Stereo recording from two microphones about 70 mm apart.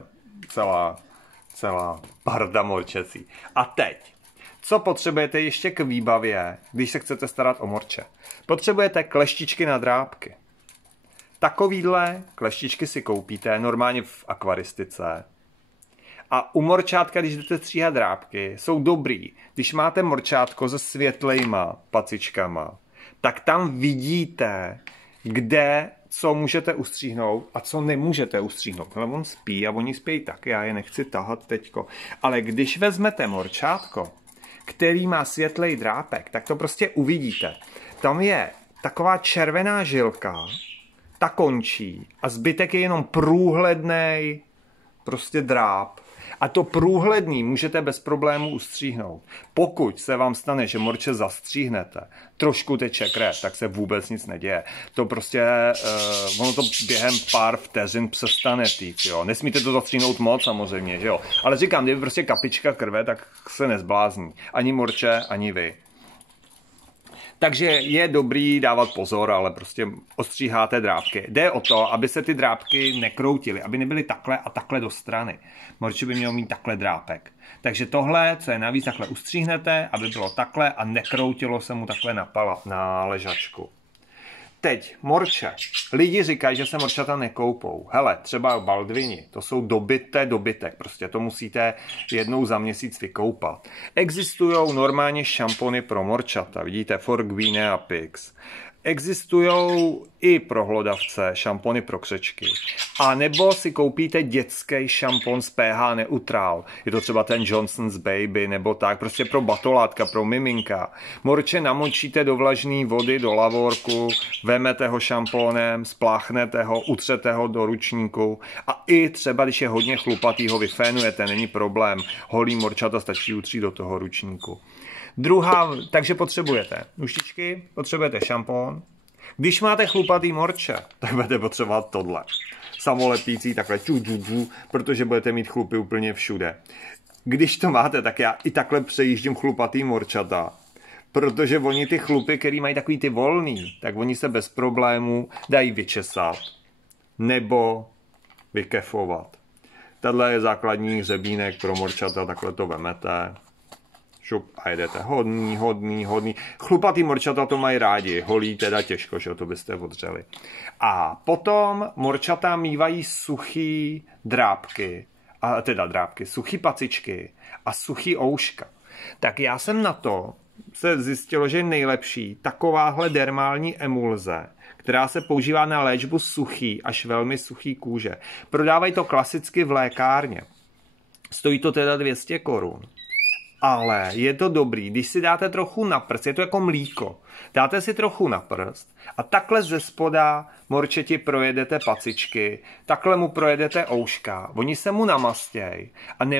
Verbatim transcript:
celá, celá parda morčecí. A teď, co potřebujete ještě k výbavě, když se chcete starat o morče? Potřebujete kleštičky na drápky. Takovýhle kleštičky si koupíte normálně v akvaristice. A u morčátka, když jdete stříhat drápky, jsou dobrý. Když máte morčátko se světlejma pacičkama, tak tam vidíte, kde co můžete ustříhnout a co nemůžete ustříhnout. Ale on spí a oni spí tak, já je nechci tahat teďko. Ale když vezmete morčátko, který má světlej drápek, tak to prostě uvidíte. Tam je taková červená žilka, ta končí a zbytek je jenom průhlednej prostě dráp. A to průhledný můžete bez problémů ustříhnout. Pokud se vám stane, že morče zastříhnete, trošku teče krev, tak se vůbec nic neděje. To prostě, uh, ono to během pár vteřin přestane týct, jo. Nesmíte to zastříhnout moc samozřejmě, že jo. Ale říkám, kdyby prostě kapička krve, tak se nezblázní. Ani morče, ani vy. Takže je dobrý dávat pozor, ale prostě ostříháte drápky. Jde o to, aby se ty drápky nekroutily, aby nebyly takhle a takhle do strany. Morče by mělo mít takhle drápek. Takže tohle, co je navíc, takhle ustříhnete, aby bylo takhle a nekroutilo se mu takhle na, pala, na ležačku. Teď morče. Lidi říkají, že se morčata nekoupou. Hele, třeba baldvini, to jsou dobyté dobytek. Prostě to musíte jednou za měsíc vykoupat. Existují normálně šampony pro morčata. Vidíte, for Guinea Pigs. Existují i pro hlodavce šampony pro křečky. A nebo si koupíte dětský šampon z pH Neutral. Je to třeba ten Johnson's Baby nebo tak. Prostě pro batolátka, pro miminka. Morče namočíte do vlažné vody, do lavorku, vemete ho šampónem, spláchnete ho, utřete ho do ručníku. A i třeba, když je hodně chlupatý, ho vyfénujete, není problém. Holý morčata stačí utřít do toho ručníku. Druhá, takže potřebujete nuštičky, potřebujete šampón. Když máte chlupatý morče, tak budete potřebovat tohle. Samolepící, takhle ču, ču, ču, protože budete mít chlupy úplně všude. Když to máte, tak já i takhle přejíždím chlupatý morčata. Protože oni ty chlupy, který mají takový ty volný, tak oni se bez problémů dají vyčesat. Nebo vykefovat. Tahle je základní hřebínek pro morčata, takhle to vemete. Šup a jedete. Hodný, hodný, hodný. Chlupatý morčata to mají rádi. Holí teda těžko, že to byste odřeli. A potom morčata mívají suchý drápky. A teda drápky, suchý pacičky a suchý ouška. Tak já jsem na to se zjistilo, že je nejlepší takováhle dermální emulze, která se používá na léčbu suchý až velmi suchý kůže. Prodávají to klasicky v lékárně. Stojí to teda dvě stě korun. Ale je to dobrý, když si dáte trochu na prst, je to jako mlíko. Dáte si trochu na prst a takhle ze spoda morčeti projedete pacičky, takhle mu projedete ouška, oni se mu namastěj a ne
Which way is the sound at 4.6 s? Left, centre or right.
Left.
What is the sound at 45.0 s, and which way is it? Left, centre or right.
Speech, left.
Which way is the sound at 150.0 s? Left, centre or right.
Left.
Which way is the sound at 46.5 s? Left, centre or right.
Left.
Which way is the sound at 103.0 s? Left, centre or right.
Left.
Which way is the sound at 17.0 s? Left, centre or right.
Left.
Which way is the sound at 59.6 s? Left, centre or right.
Left.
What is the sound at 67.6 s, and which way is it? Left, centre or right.
Speech, left.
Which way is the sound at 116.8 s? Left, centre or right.
Left.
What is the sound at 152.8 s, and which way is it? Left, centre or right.
Speech, left.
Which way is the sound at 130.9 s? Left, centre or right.
Left.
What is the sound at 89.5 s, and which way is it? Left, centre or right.
Speech, left.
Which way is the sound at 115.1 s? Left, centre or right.
Centre.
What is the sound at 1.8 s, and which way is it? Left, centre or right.
Speech, left.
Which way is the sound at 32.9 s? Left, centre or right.
Left.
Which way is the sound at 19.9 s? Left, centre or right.
Left.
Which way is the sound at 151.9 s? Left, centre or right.
Left.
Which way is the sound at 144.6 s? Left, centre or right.
Left.